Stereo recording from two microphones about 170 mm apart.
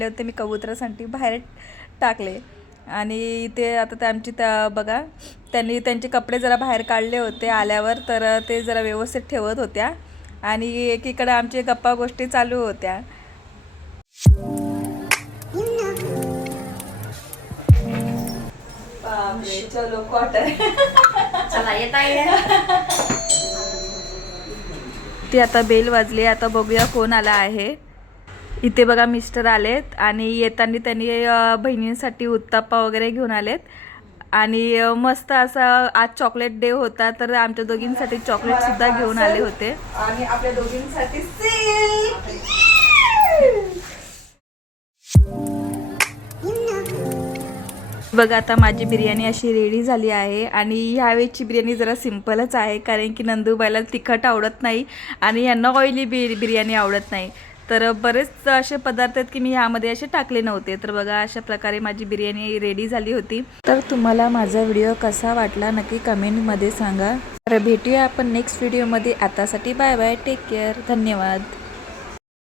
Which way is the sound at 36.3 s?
15° left (ahead or behind).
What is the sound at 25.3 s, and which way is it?
A woman's voice, 15° left (ahead or behind).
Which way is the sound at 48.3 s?
10° left (ahead or behind).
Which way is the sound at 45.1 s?
Centre (ahead or behind).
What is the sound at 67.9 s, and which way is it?
Speech, 25° left (ahead or behind).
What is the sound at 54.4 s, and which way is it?
A woman's voice, 10° left (ahead or behind).